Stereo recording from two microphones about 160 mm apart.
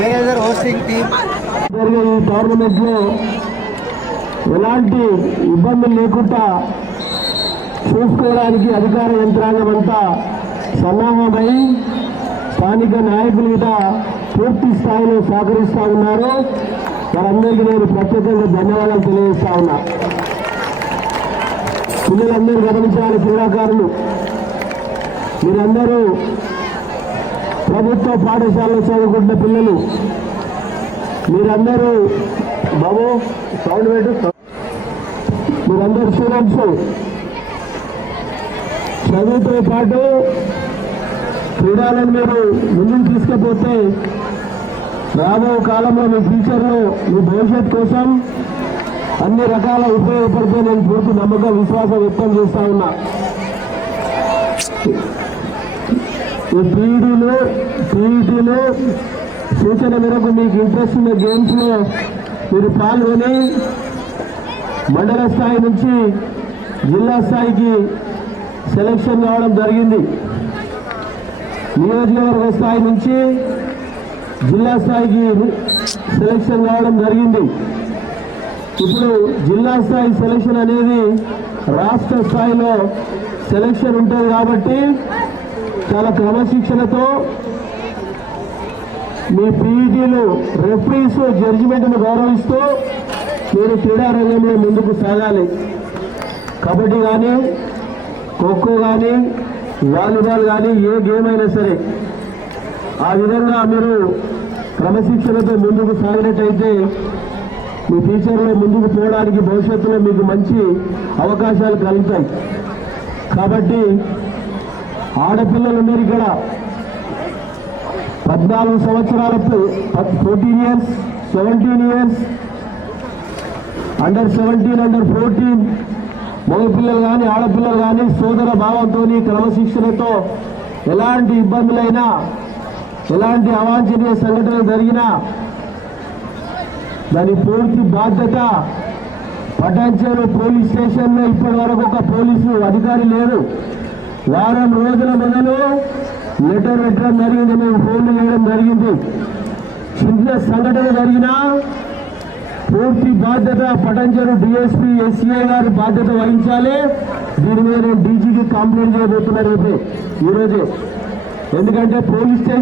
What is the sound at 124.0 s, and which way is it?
A man's voice, 40° right (ahead or behind).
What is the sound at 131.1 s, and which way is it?
A man's voice, 25° right (ahead or behind).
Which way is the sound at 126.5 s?
35° right (ahead or behind).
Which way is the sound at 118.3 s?
40° right (ahead or behind).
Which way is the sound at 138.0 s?
35° right (ahead or behind).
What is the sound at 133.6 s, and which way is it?
A man's voice, 25° right (ahead or behind).